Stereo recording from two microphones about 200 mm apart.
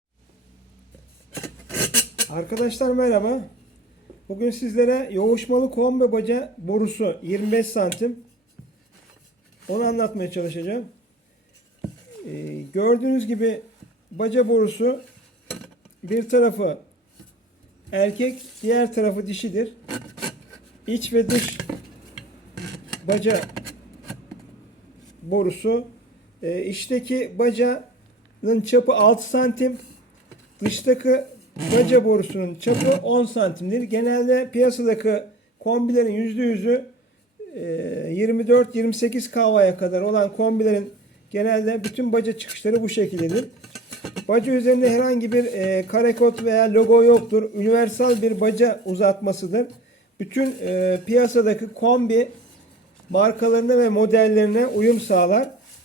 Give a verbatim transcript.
Arkadaşlar merhaba. Bugün sizlere yoğuşmalı kombe baca borusu yirmi beş santim. Onu anlatmaya çalışacağım. Ee, gördüğünüz gibi baca borusu bir tarafı erkek, diğer tarafı dişidir. İç ve dış baca borusu. Ee, içteki bacanın çapı altı santim. Dıştaki baca borusunun çapı on santimdir. Genelde piyasadaki kombilerin yüzde yüzü yirmi dört yirmi sekiz kavaya kadar olan kombilerin genelde bütün baca çıkışları bu şekildedir. Baca üzerinde herhangi bir e, kare kod veya logo yoktur. Universal bir baca uzatmasıdır. Bütün e, piyasadaki kombi markalarına ve modellerine uyum sağlar.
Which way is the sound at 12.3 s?
60° left (ahead or behind).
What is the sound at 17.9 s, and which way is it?
Speech, 70° left (ahead or behind).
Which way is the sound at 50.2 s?
65° left (ahead or behind).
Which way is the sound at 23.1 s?
70° left (ahead or behind).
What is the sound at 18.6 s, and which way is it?
Speech, 65° left (ahead or behind).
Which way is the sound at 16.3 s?
65° left (ahead or behind).